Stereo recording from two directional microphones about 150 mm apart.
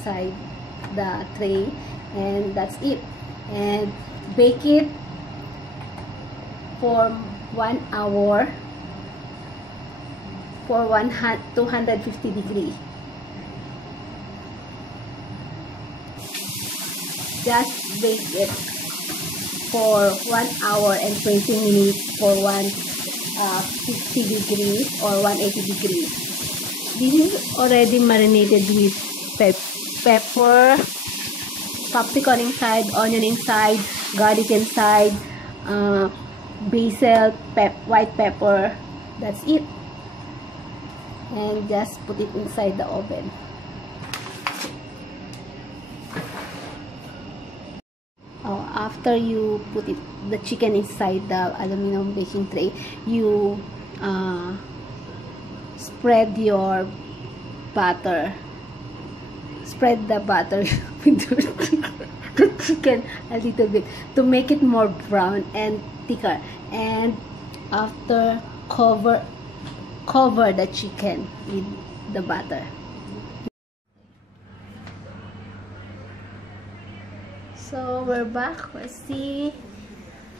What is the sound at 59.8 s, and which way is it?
A woman's voice, 15° left (ahead or behind).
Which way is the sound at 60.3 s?
15° left (ahead or behind).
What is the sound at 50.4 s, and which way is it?
A woman's voice, 10° left (ahead or behind).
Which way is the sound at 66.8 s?
25° left (ahead or behind).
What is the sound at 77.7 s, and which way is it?
A woman's voice, centre (ahead or behind).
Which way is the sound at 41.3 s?
25° left (ahead or behind).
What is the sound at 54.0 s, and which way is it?
Speech, 5° left (ahead or behind).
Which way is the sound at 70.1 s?
35° left (ahead or behind).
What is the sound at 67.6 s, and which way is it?
Speech, 45° left (ahead or behind).